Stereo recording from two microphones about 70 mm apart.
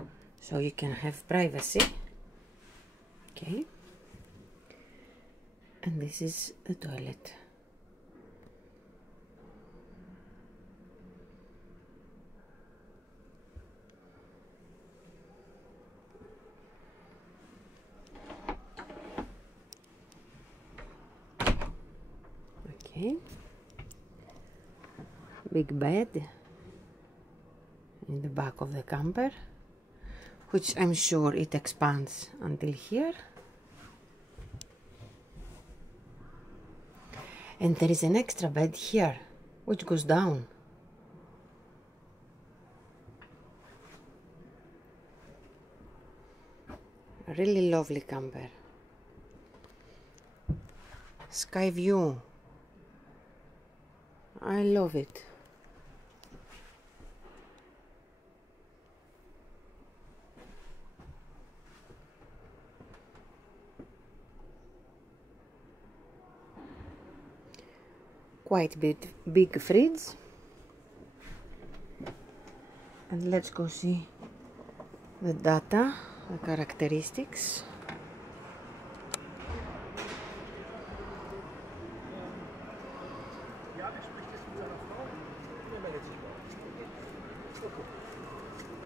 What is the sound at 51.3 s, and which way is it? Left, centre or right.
Speech, centre.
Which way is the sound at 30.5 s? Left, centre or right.
Centre.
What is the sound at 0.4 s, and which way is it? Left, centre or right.
Speech, right.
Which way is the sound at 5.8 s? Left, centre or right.
Centre.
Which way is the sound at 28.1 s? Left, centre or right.
Centre.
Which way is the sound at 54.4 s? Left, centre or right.
Centre.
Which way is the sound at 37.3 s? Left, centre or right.
Right.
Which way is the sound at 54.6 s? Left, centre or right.
Left.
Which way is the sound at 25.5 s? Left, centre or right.
Right.